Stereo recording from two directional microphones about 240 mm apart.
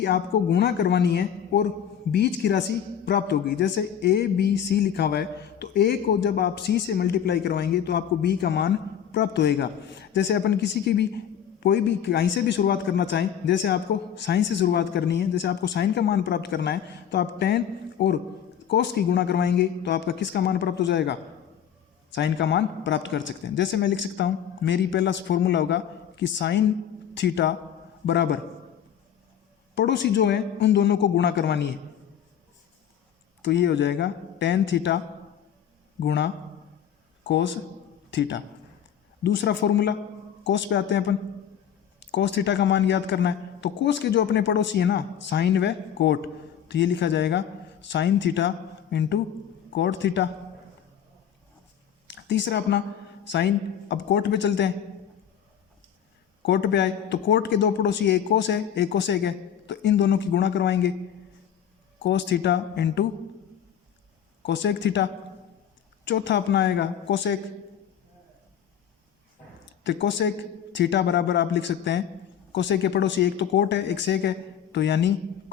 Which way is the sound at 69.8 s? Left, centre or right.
Left.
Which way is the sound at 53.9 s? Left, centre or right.
Left.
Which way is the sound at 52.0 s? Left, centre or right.
Left.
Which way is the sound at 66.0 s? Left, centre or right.
Left.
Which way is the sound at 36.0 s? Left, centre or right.
Left.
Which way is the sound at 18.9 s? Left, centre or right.
Left.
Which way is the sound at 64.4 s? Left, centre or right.
Left.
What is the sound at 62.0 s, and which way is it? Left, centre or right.
A man's voice, left.